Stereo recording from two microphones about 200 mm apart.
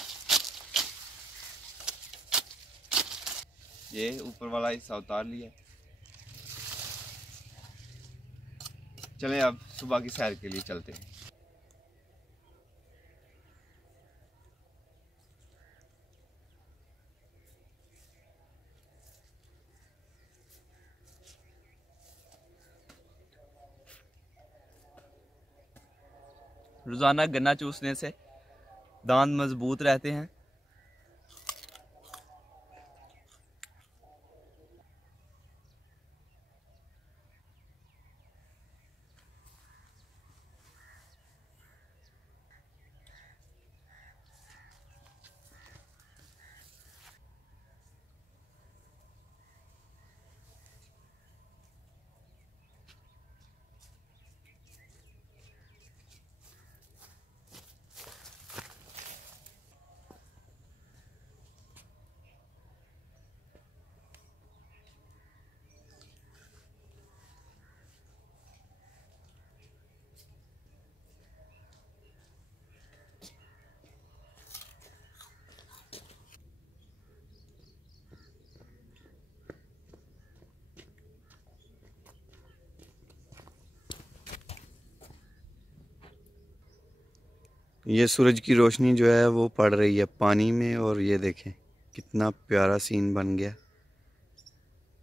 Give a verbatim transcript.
ये ऊपर वाला हिस्सा उतार लिया। चलें अब सुबह की सैर के लिए चलते हैं। रोज़ाना गन्ना चूसने से दांत मजबूत रहते हैं। ये सूरज की रोशनी जो है वो पड़ रही है पानी में और ये देखें कितना प्यारा सीन बन गया।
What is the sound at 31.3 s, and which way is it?
Biting, centre (ahead or behind).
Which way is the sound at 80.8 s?
5° right (ahead or behind).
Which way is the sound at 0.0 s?
Centre (ahead or behind).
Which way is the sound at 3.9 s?
Centre (ahead or behind).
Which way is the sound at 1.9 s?
5° right (ahead or behind).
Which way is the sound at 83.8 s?
25° left (ahead or behind).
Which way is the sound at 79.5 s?
5° right (ahead or behind).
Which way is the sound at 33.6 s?
Centre (ahead or behind).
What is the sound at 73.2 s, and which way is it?
Whispering, centre (ahead or behind).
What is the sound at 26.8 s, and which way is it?
A man's voice, centre (ahead or behind).